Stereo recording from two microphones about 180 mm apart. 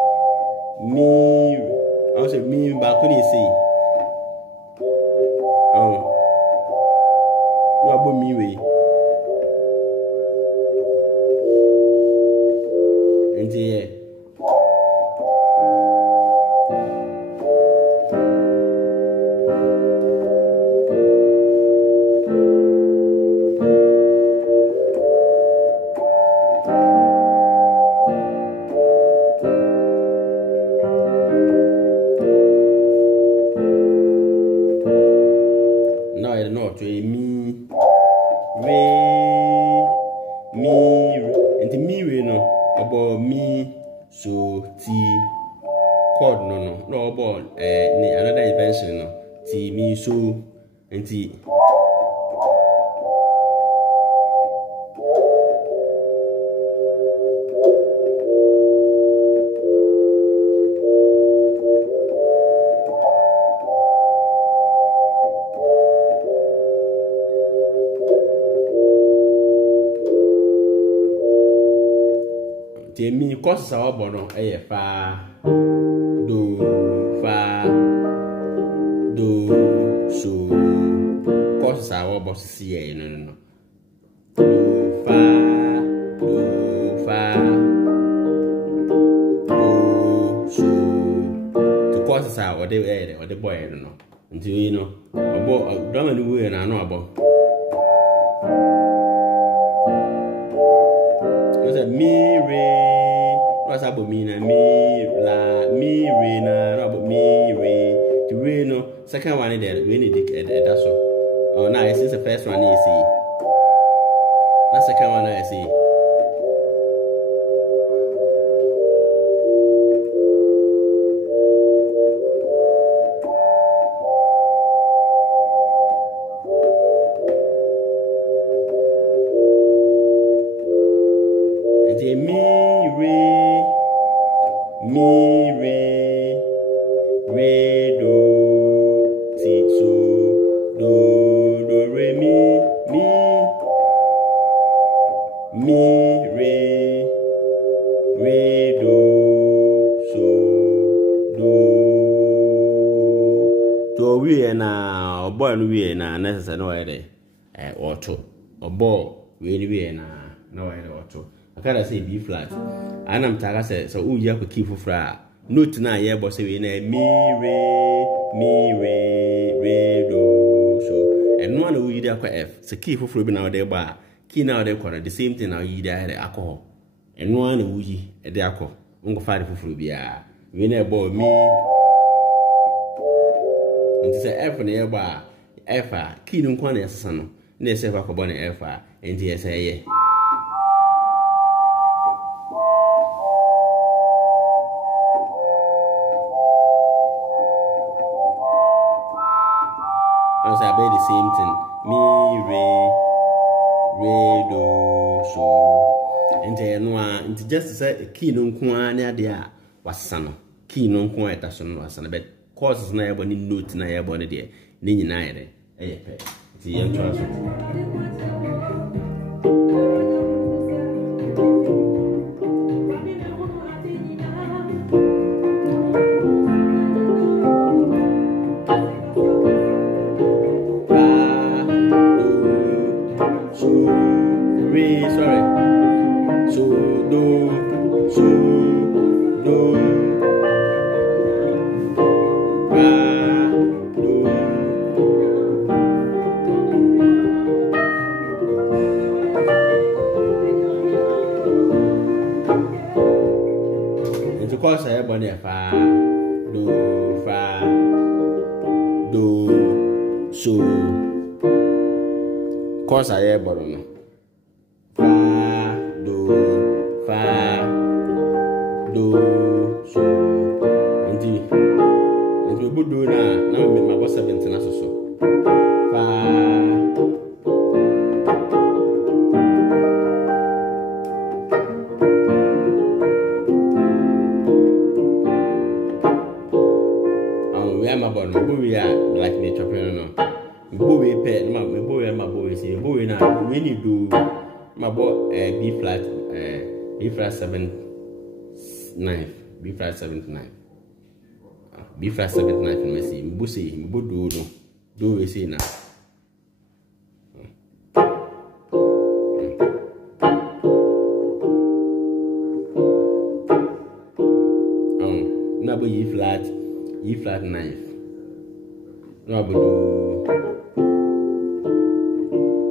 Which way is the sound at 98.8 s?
10° right (ahead or behind).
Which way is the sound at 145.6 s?
65° right (ahead or behind).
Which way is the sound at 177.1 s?
35° right (ahead or behind).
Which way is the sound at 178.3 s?
60° right (ahead or behind).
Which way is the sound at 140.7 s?
65° right (ahead or behind).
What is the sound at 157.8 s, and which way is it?
Speech, 55° right (ahead or behind).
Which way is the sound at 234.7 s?
60° right (ahead or behind).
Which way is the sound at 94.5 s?
60° right (ahead or behind).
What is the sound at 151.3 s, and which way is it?
Music, 65° right (ahead or behind).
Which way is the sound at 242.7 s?
60° right (ahead or behind).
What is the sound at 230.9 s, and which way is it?
Music, 60° right (ahead or behind).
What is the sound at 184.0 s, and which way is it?
Speech, 65° right (ahead or behind).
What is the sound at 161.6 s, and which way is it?
Speech, 60° right (ahead or behind).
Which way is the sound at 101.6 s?
60° right (ahead or behind).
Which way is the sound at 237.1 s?
60° right (ahead or behind).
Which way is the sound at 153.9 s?
15° right (ahead or behind).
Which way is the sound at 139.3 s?
60° right (ahead or behind).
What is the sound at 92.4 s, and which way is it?
Speech, 65° right (ahead or behind).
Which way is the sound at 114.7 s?
65° right (ahead or behind).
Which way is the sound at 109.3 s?
65° right (ahead or behind).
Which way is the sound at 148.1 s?
65° right (ahead or behind).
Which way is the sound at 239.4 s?
60° right (ahead or behind).